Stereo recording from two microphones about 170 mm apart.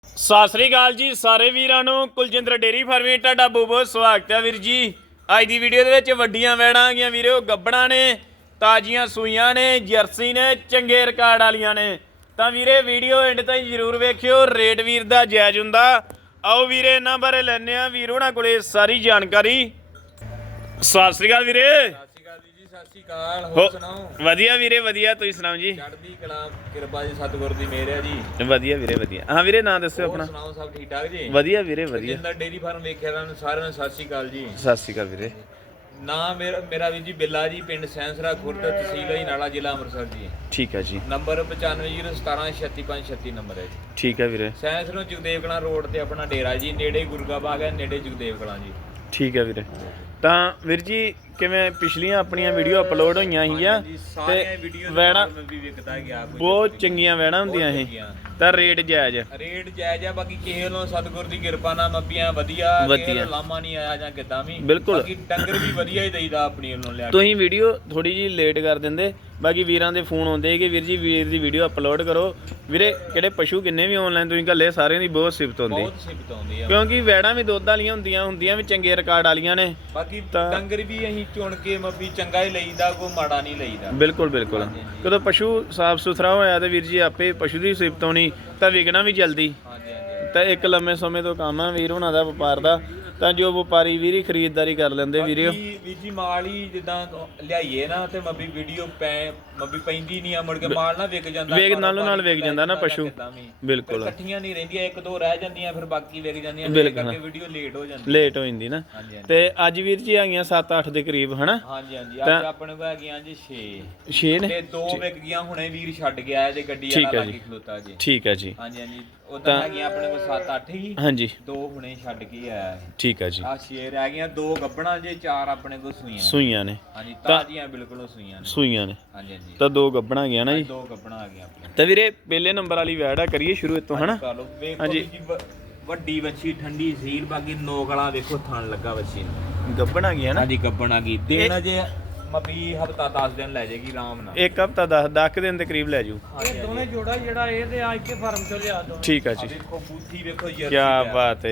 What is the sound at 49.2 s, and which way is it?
Speech, 15° right (ahead or behind).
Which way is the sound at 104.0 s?
5° right (ahead or behind).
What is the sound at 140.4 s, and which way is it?
Speech, 45° left (ahead or behind).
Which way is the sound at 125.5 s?
40° right (ahead or behind).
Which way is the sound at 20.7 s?
10° right (ahead or behind).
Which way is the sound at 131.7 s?
30° right (ahead or behind).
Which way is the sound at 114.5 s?
5° right (ahead or behind).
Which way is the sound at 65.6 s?
5° right (ahead or behind).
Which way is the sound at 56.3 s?
30° right (ahead or behind).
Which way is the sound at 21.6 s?
10° right (ahead or behind).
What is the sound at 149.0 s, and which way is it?
A man's voice, 5° left (ahead or behind).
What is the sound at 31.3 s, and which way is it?
Speech, 10° right (ahead or behind).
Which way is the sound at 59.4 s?
5° right (ahead or behind).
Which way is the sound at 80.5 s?
10° right (ahead or behind).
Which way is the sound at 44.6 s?
Centre (ahead or behind).